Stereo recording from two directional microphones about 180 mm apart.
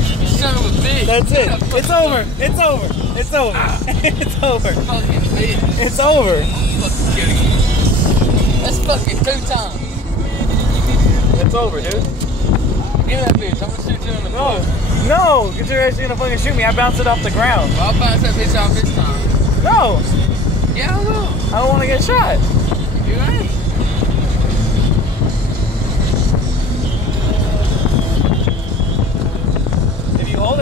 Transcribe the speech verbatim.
You son of a bitch. That's it. It's over. It's over. It's over. It's over. It's over. That's fucking two times. It's over, dude. Give me that bitch. I'm gonna shoot you in the no. Foot. No, because you're actually gonna fucking shoot me. I bounced it off the ground. Well, I'll bounce that bitch off this time. No. Yeah, I will. I don't want to get shot. You ain't.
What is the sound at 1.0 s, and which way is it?
Speech, 30° left (ahead or behind).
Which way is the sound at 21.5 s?
20° left (ahead or behind).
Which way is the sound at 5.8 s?
30° left (ahead or behind).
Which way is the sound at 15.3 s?
15° left (ahead or behind).